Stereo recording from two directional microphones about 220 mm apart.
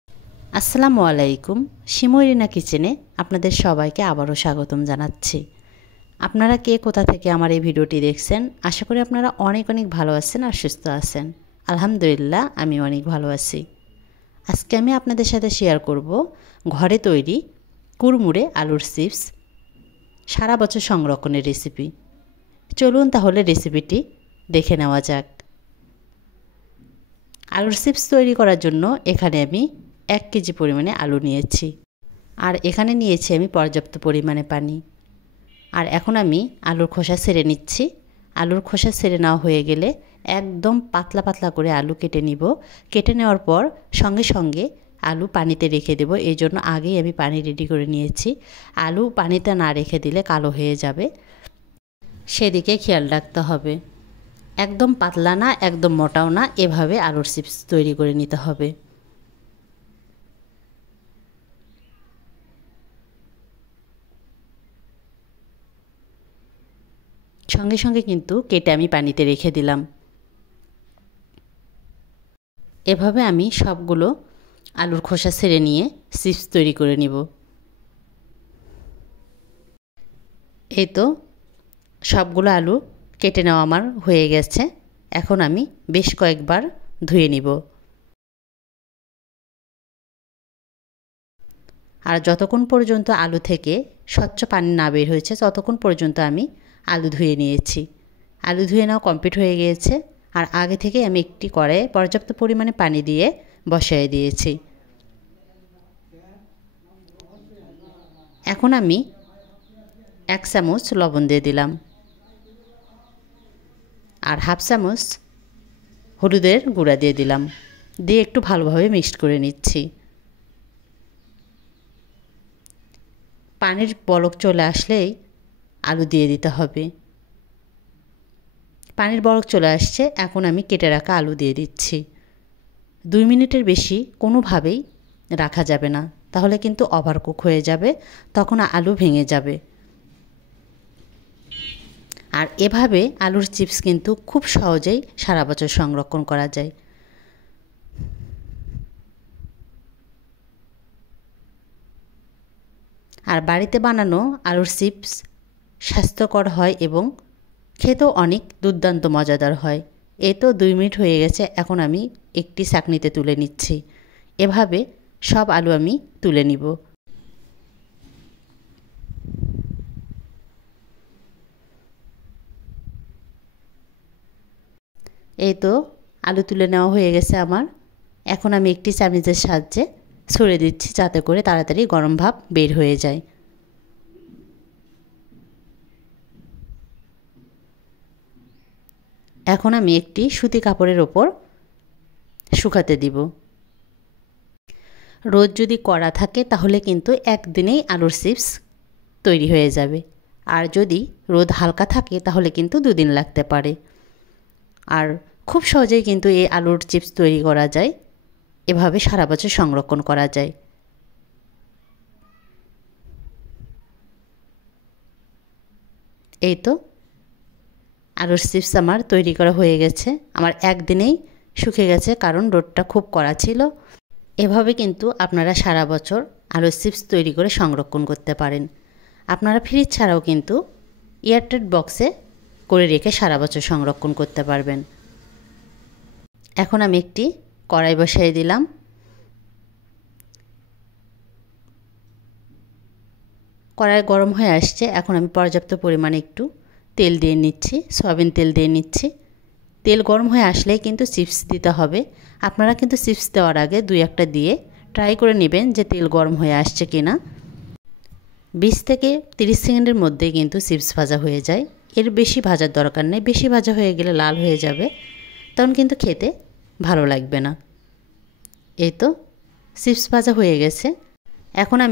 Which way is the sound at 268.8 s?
45° left (ahead or behind).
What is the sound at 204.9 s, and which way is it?
A woman's voice, 45° left (ahead or behind).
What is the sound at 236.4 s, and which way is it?
A woman's voice, 45° left (ahead or behind).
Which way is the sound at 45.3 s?
45° left (ahead or behind).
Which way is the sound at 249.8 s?
40° left (ahead or behind).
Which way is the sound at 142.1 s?
45° left (ahead or behind).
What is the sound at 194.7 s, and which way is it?
A woman's voice, 40° left (ahead or behind).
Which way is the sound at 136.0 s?
45° left (ahead or behind).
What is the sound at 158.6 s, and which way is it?
A woman's voice, 45° left (ahead or behind).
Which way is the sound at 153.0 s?
45° left (ahead or behind).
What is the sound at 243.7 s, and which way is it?
A woman's voice, 40° left (ahead or behind).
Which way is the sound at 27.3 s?
45° left (ahead or behind).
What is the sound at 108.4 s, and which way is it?
A woman's voice, 45° left (ahead or behind).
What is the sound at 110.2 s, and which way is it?
A woman's voice, 45° left (ahead or behind).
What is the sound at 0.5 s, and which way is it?
A woman's voice, 45° left (ahead or behind).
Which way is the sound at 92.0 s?
40° left (ahead or behind).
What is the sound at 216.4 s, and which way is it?
A woman's voice, 45° left (ahead or behind).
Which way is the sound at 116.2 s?
40° left (ahead or behind).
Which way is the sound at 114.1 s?
45° left (ahead or behind).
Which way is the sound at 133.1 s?
45° left (ahead or behind).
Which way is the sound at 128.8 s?
45° left (ahead or behind).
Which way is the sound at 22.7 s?
40° left (ahead or behind).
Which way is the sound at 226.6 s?
40° left (ahead or behind).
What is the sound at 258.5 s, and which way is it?
A woman's voice, 45° left (ahead or behind).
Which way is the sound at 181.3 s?
45° left (ahead or behind).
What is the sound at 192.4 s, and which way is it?
A woman's voice, 45° left (ahead or behind).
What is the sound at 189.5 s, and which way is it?
A woman's voice, 45° left (ahead or behind).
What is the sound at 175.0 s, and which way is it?
A woman's voice, 45° left (ahead or behind).